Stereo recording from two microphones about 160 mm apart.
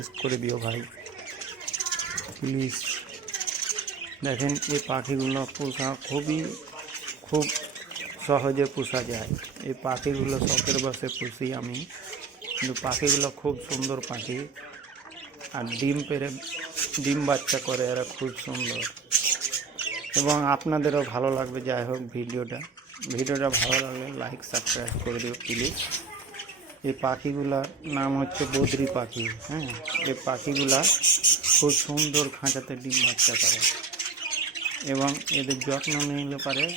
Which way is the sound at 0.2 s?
40° right (ahead or behind).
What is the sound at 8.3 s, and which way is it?
Speech, 20° right (ahead or behind).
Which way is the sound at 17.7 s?
20° right (ahead or behind).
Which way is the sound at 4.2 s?
25° right (ahead or behind).